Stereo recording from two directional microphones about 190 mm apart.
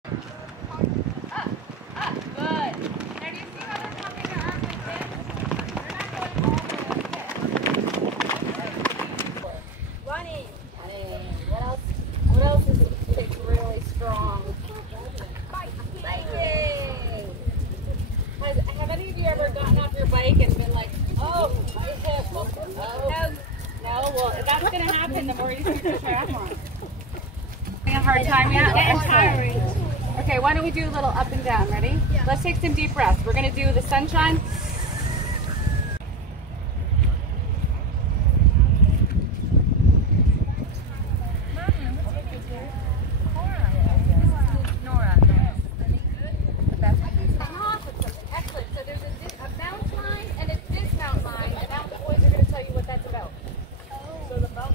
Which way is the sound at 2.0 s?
Centre (ahead or behind).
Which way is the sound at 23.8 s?
30° right (ahead or behind).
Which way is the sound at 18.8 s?
25° right (ahead or behind).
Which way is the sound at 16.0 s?
20° right (ahead or behind).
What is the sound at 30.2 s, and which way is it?
A woman's voice, 5° right (ahead or behind).